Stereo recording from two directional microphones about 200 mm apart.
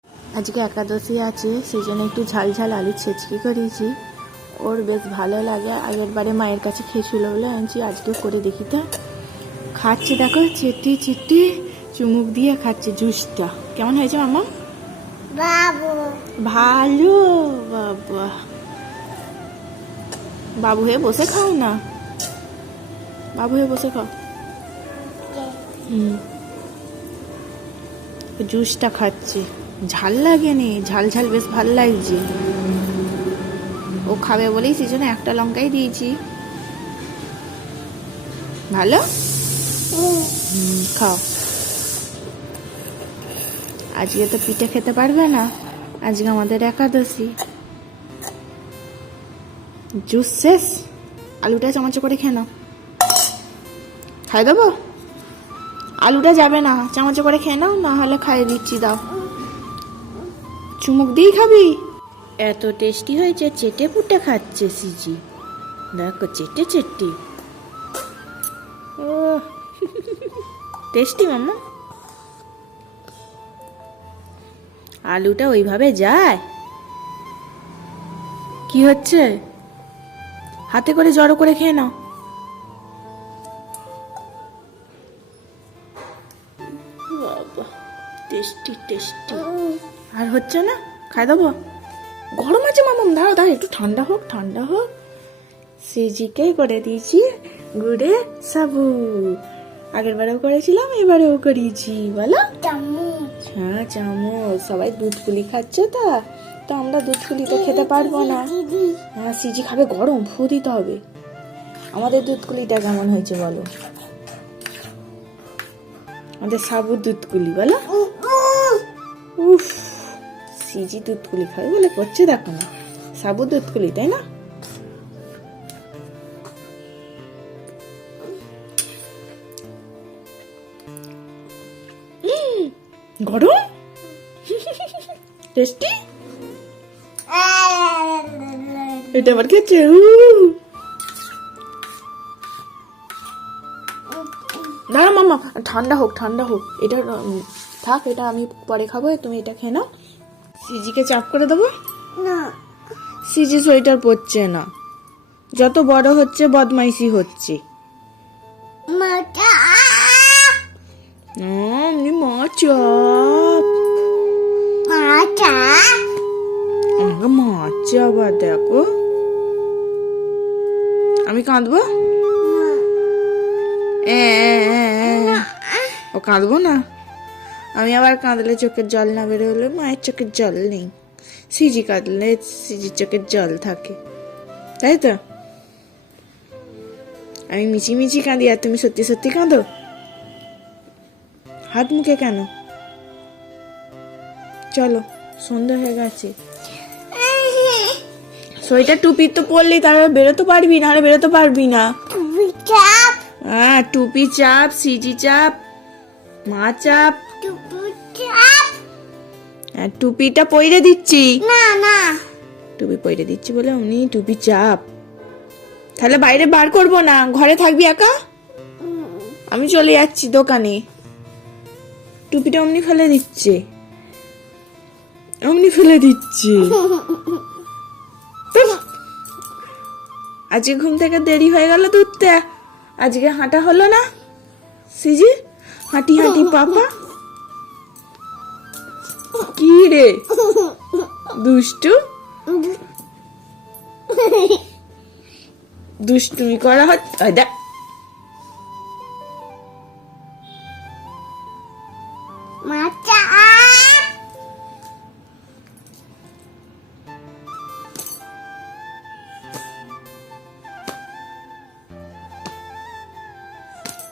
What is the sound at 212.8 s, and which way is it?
Speech, 50° left (ahead or behind).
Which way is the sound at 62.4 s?
50° right (ahead or behind).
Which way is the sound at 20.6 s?
35° right (ahead or behind).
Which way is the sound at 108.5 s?
5° left (ahead or behind).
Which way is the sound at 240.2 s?
15° left (ahead or behind).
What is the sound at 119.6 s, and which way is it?
Music, 35° right (ahead or behind).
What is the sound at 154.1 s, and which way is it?
Speech, 40° left (ahead or behind).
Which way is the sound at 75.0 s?
60° right (ahead or behind).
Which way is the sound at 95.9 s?
35° right (ahead or behind).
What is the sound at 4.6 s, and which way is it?
Speech, 20° right (ahead or behind).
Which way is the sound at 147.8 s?
20° right (ahead or behind).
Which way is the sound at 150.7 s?
35° left (ahead or behind).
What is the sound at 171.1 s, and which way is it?
Speech, 50° left (ahead or behind).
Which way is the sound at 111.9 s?
25° right (ahead or behind).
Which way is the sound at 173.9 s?
50° left (ahead or behind).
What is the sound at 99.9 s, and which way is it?
A woman's voice, 35° right (ahead or behind).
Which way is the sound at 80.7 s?
55° right (ahead or behind).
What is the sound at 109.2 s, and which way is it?
Speech, 25° right (ahead or behind).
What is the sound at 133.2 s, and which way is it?
Speech, 35° right (ahead or behind).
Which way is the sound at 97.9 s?
10° right (ahead or behind).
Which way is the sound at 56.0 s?
35° right (ahead or behind).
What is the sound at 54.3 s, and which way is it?
A woman's voice, 40° right (ahead or behind).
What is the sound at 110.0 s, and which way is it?
A woman's voice, 25° right (ahead or behind).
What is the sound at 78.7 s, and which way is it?
A woman's voice, 65° right (ahead or behind).